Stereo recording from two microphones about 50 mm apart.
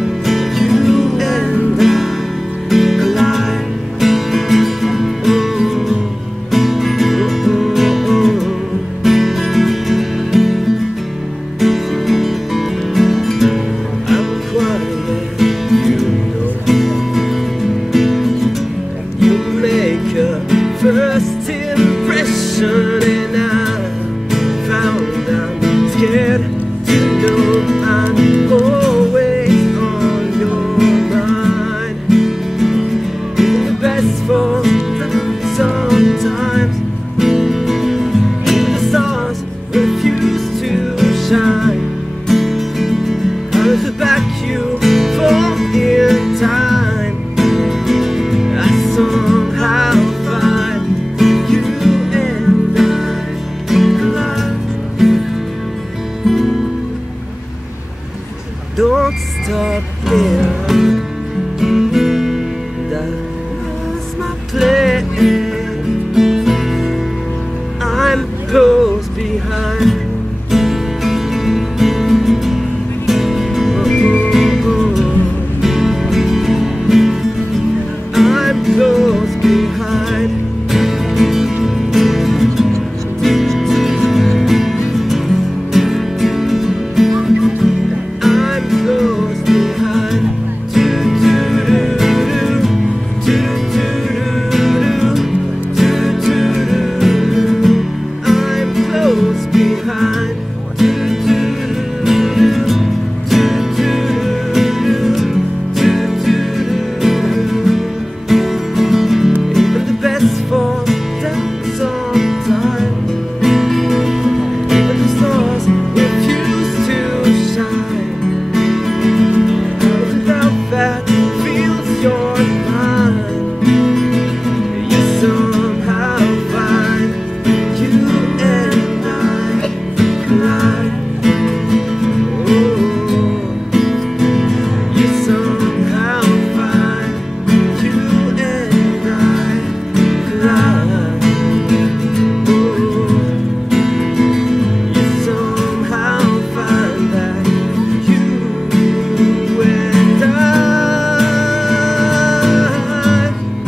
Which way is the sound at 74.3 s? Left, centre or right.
Centre.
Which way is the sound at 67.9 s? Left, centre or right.
Centre.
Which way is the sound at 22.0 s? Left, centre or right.
Centre.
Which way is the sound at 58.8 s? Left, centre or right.
Centre.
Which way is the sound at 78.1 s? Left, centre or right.
Centre.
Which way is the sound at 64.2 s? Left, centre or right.
Centre.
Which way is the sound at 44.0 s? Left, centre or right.
Centre.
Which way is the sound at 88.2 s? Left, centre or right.
Centre.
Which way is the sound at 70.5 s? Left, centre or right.
Centre.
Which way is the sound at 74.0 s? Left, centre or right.
Centre.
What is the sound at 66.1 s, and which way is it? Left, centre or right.
Music, centre.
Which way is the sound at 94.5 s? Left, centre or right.
Centre.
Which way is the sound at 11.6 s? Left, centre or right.
Centre.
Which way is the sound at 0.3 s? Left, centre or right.
Centre.